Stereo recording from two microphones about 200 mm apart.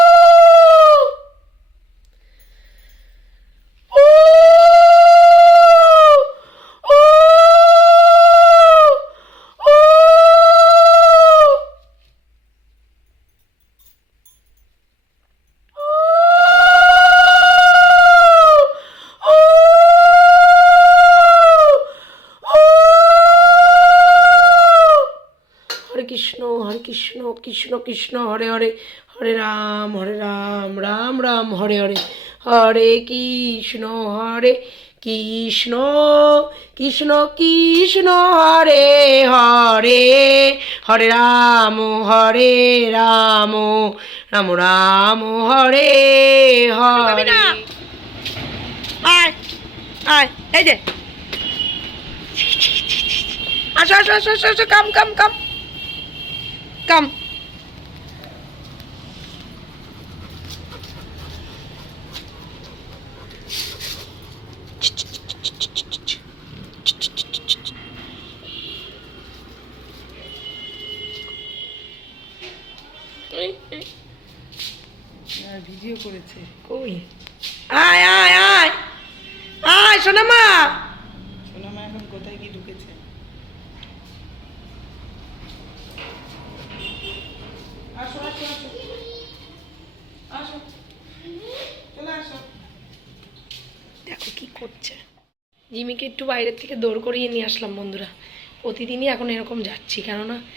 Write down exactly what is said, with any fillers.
কৃষ্ণ হরে কৃষ্ণ কৃষ্ণ কৃষ্ণ হরে হরে হরে রাম হরে রাম রাম রাম হরে হরে হরে কৃষ্ণ হরে কৃষ্ণ কৃষ্ণ কৃষ্ণ হরে হরে হরে রাম হরে রাম রাম রাম হরে হরে আয় আয় এই যে আসো আসো আসো আসো কাম কাম কাম কাম ভিডিও করেছে কই আয় আয় আয় আয় সোনামা সোনামা এখন কোথায় কি ঢুকেছে আসো আসো আসো আসো চলে আসো দেখো কি করছে জিমিকে একটু বাইরের থেকে দৌড় করিয়ে নিয়ে আসলাম বন্ধুরা প্রতিদিনই এখন এরকম যাচ্ছি কেননা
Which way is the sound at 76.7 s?
15° right (ahead or behind).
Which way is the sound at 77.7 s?
5° right (ahead or behind).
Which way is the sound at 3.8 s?
5° right (ahead or behind).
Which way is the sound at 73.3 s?
Centre (ahead or behind).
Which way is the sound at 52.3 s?
5° left (ahead or behind).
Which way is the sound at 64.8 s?
Centre (ahead or behind).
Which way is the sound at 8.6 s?
5° left (ahead or behind).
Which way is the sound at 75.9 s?
55° left (ahead or behind).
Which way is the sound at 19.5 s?
15° right (ahead or behind).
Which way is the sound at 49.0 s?
Centre (ahead or behind).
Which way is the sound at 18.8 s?
Centre (ahead or behind).